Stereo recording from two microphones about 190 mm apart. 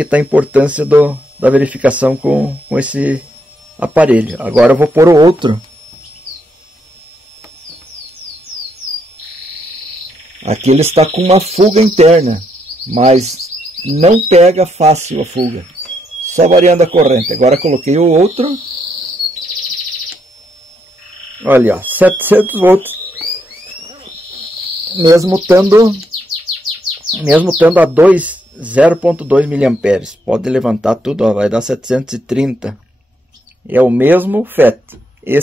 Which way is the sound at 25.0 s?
20° right (ahead or behind).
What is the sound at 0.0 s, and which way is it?
Speech, 5° right (ahead or behind).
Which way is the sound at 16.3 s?
40° right (ahead or behind).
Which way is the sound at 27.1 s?
5° right (ahead or behind).